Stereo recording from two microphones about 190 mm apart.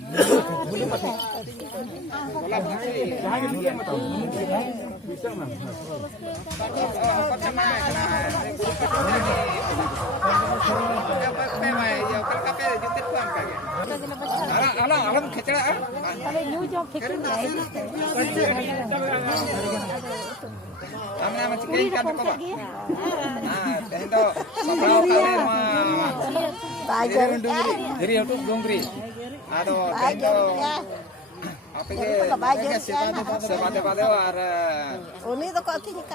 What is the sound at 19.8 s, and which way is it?
Speech, centre (ahead or behind).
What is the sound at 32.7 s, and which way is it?
A man's voice, 50° left (ahead or behind).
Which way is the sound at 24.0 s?
55° left (ahead or behind).